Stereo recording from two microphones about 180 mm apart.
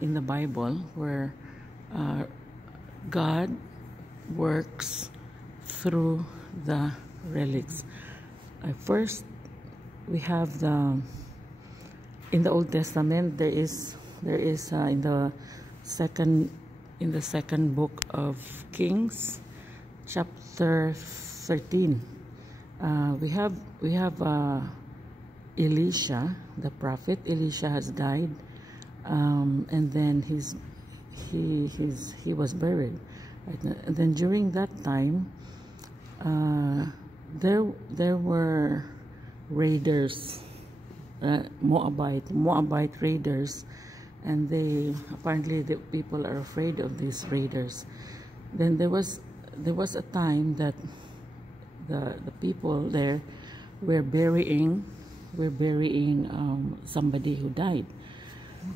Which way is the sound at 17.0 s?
Centre (ahead or behind).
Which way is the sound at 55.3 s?
25° right (ahead or behind).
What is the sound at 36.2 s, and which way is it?
A woman's voice, 20° right (ahead or behind).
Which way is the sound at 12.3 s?
15° right (ahead or behind).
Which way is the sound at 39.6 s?
20° right (ahead or behind).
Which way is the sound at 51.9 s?
20° right (ahead or behind).